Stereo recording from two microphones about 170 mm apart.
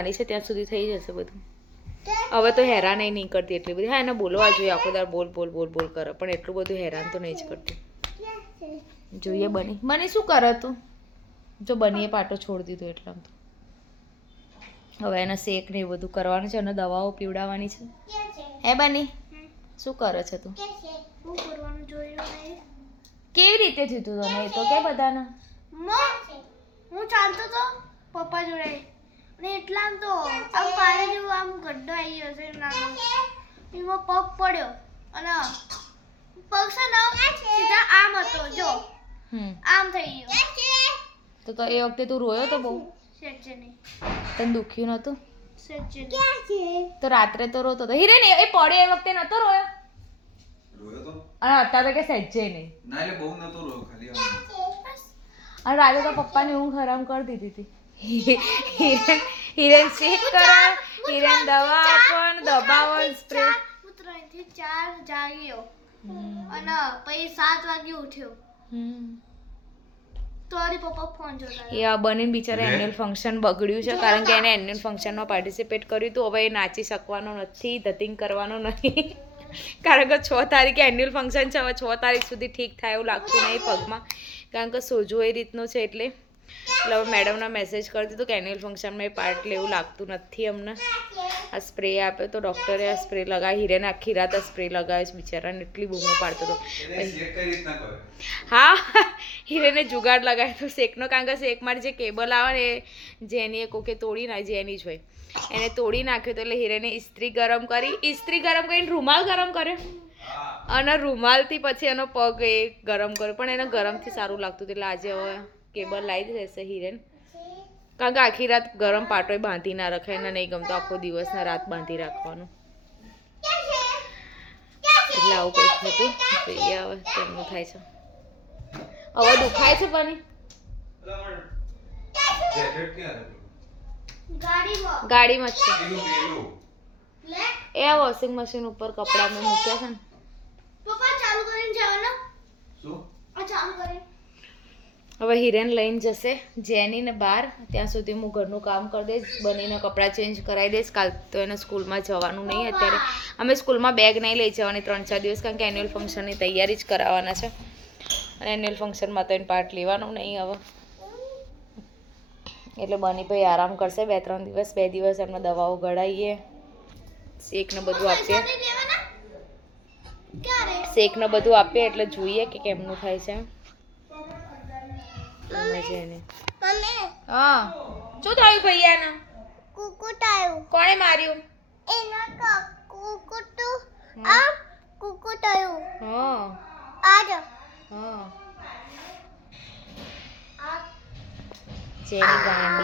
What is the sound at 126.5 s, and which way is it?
A woman's voice, 5° left (ahead or behind).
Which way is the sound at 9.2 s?
15° left (ahead or behind).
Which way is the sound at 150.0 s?
40° left (ahead or behind).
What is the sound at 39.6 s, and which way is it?
A child's voice, centre (ahead or behind).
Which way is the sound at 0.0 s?
10° right (ahead or behind).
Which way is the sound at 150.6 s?
5° left (ahead or behind).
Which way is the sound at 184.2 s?
10° right (ahead or behind).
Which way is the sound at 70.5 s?
20° right (ahead or behind).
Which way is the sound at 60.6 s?
15° left (ahead or behind).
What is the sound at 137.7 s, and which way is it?
A child's voice, 5° right (ahead or behind).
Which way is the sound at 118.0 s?
5° left (ahead or behind).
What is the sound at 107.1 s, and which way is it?
A woman's voice, 5° left (ahead or behind).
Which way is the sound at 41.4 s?
25° left (ahead or behind).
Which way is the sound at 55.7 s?
20° left (ahead or behind).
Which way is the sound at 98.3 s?
5° left (ahead or behind).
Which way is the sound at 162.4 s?
Centre (ahead or behind).